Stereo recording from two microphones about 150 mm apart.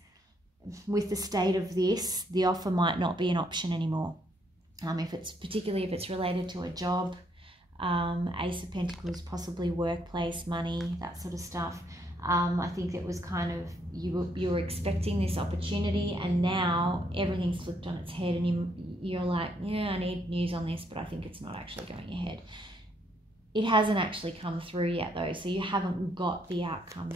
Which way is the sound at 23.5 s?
35° right (ahead or behind).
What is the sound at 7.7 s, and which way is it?
A woman's voice, 35° right (ahead or behind).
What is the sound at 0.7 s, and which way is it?
A woman's voice, 20° right (ahead or behind).